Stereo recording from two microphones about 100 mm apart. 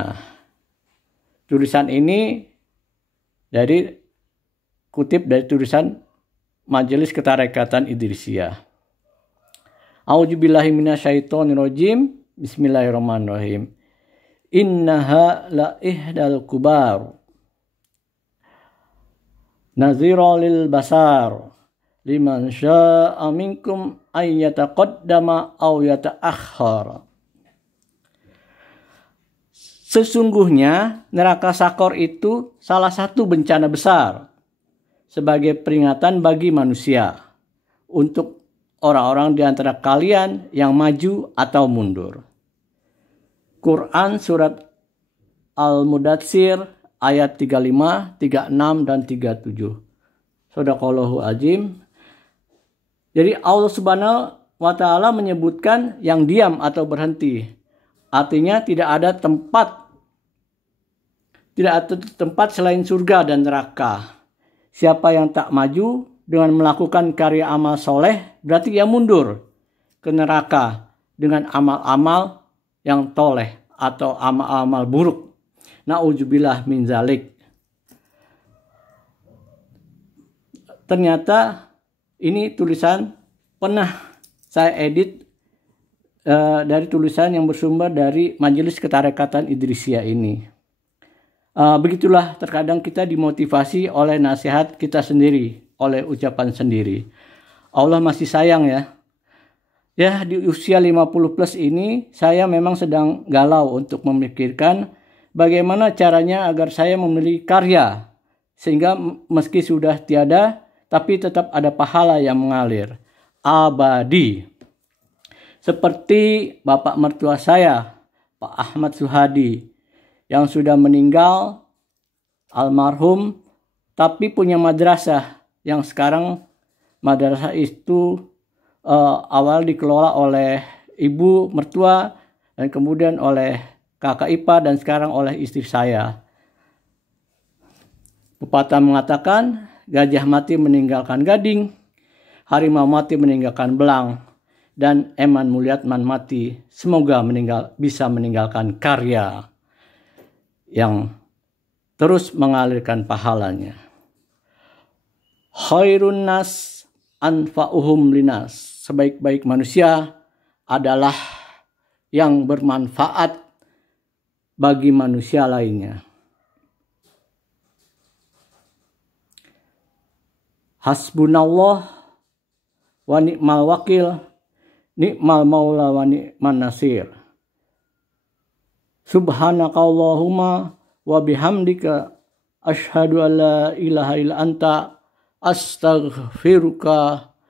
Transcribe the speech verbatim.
Nah, tulisan ini dari kutip dari tulisan Majelis Ketarekatan Idrisiyah. A'udzubillahi minasyaitonirrajim. Bismillahirrahmanirrahim. Innaha la ihdal kubar. Nazira lil basar. Liman sya'a minkum ay yataqaddama aw yata'akhkhar. Sesungguhnya neraka Sakor itu salah satu bencana besar sebagai peringatan bagi manusia untuk orang-orang di antara kalian yang maju atau mundur. Quran surat Al-Mudatsir ayat tiga puluh lima, tiga puluh enam, dan tiga puluh tujuh. Shadaqallahu azim. Jadi Allah Subhanahu wa Ta'ala menyebutkan yang diam atau berhenti. Artinya tidak ada tempat tidak ada tempat selain surga dan neraka. Siapa yang tak maju dengan melakukan karya amal soleh, berarti ia mundur ke neraka dengan amal-amal yang toleh atau amal-amal buruk. Na'udzubillah min zalik. Ternyata ini tulisan pernah saya edit uh, dari tulisan yang bersumber dari Majelis Ketarekatan Idrisiyah ini. Uh, begitulah terkadang kita dimotivasi oleh nasihat kita sendiri, oleh ucapan sendiri. Allah masih sayang ya. Ya, di usia lima puluh plus ini saya memang sedang galau untuk memikirkan bagaimana caranya agar saya memiliki karya sehingga meski sudah tiada tapi tetap ada pahala yang mengalir abadi. Seperti bapak mertua saya, Pak Ahmad Suhadi, yang sudah meninggal almarhum tapi punya madrasah yang sekarang madrasah itu uh, awal dikelola oleh ibu mertua dan kemudian oleh kakak ipar dan sekarang oleh istri saya. Pepatah mengatakan gajah mati meninggalkan gading, harimau mati meninggalkan belang, dan Eman Mulyatman mati semoga meninggal bisa meninggalkan karya yang terus mengalirkan pahalanya. Khairun nas anfa'uhum linas. Sebaik-baik manusia adalah yang bermanfaat bagi manusia lainnya. Hasbunallah wa ni'mal wakil, ni'mal maula wa ni'man nasir. Subhanakallahumma wa bihamdika asyhadu an la ilaha illa anta astaghfiruka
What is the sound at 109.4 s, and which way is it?
Speech, 10° right (ahead or behind).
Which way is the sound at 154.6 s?
Centre (ahead or behind).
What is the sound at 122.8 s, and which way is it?
Speech, 15° right (ahead or behind).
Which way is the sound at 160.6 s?
5° right (ahead or behind).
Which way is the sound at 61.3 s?
5° right (ahead or behind).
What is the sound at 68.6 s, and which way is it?
Speech, 5° right (ahead or behind).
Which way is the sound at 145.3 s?
5° left (ahead or behind).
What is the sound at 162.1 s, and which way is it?
A man's voice, 5° right (ahead or behind).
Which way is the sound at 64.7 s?
20° right (ahead or behind).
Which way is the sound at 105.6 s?
5° right (ahead or behind).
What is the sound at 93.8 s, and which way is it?
Speech, 10° right (ahead or behind).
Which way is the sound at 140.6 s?
10° right (ahead or behind).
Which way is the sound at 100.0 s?
5° right (ahead or behind).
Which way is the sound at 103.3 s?
20° right (ahead or behind).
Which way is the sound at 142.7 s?
Centre (ahead or behind).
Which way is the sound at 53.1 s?
20° right (ahead or behind).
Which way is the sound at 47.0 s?
15° right (ahead or behind).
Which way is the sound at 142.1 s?
10° right (ahead or behind).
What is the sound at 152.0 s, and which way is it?
Speech, 10° right (ahead or behind).